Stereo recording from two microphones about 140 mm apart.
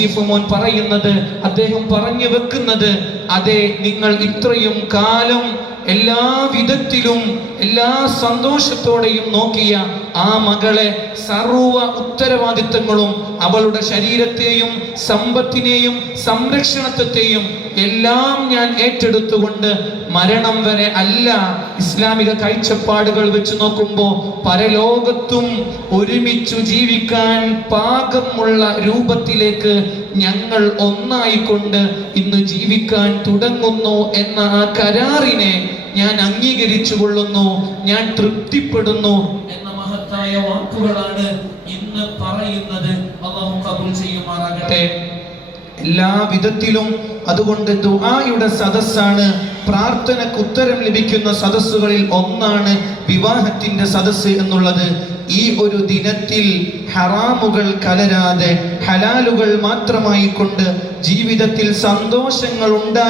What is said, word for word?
മോൻ പറയുന്നത്, അദ്ദേഹം പറഞ്ഞു വെക്കുന്നത്, അതെ, നിങ്ങൾ ഇത്രയും കാലം എല്ലാ വിധത്തിലും എല്ലാ സന്തോഷത്തോടെയും നോക്കിയ ആ മകളെ സർവ ഉത്തരവാദിത്തങ്ങളും അവളുടെ ശരീരത്തെയും സമ്പത്തിനെയും സംരക്ഷണത്തെയും എല്ലാം ഞാൻ ഏറ്റെടുത്തുകൊണ്ട് മരണം വരെ അല്ല, ഇസ്ലാമിക കാഴ്ചപ്പാടുകൾ വെച്ച് നോക്കുമ്പോൾ പരലോകത്തും ഒരുമിച്ചു ജീവിക്കാൻ പാകമുള്ള രൂപത്തിലേക്ക് ഞങ്ങൾ ഒന്നായിക്കൊണ്ട് ഇന്ന് ജീവിക്കാൻ തുടങ്ങുന്നു എന്ന ആ കരാറിനെ ഞാൻ അംഗീകരിച്ചു കൊള്ളുന്നു, ഞാൻ തൃപ്തിപ്പെടുന്നു എന്ന മഹത്തായ വാക്കുകളാണ് ഇന്ന് പറയുന്നത്. അല്ലാഹു ഖബൂൽ ചെയ്യുമാറാകട്ടെ എല്ലാ വിധത്തിലും. അതുകൊണ്ട് ദുആയുടെ സദസ്സാണ്, പ്രാർത്ഥനക്ക് ഉത്തരം ലഭിക്കുന്ന സദസ്സുകളിൽ ഒന്നാണ് വിവാഹത്തിന്റെ സദസ്സ് എന്നുള്ളത്. ഈ ഒരു ദിനത്തിൽ ഹറാമുകൾ കലരാതെ ഹലാലുകൾ മാത്രമായി കൊണ്ട് ജീവിതത്തിൽ സന്തോഷങ്ങൾ ഉണ്ടായി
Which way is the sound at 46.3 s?
30° left (ahead or behind).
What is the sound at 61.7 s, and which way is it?
A man's voice, 25° left (ahead or behind).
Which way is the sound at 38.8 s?
30° left (ahead or behind).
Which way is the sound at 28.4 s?
25° left (ahead or behind).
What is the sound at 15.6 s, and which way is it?
A man's voice, 30° left (ahead or behind).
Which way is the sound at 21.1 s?
30° left (ahead or behind).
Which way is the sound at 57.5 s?
30° left (ahead or behind).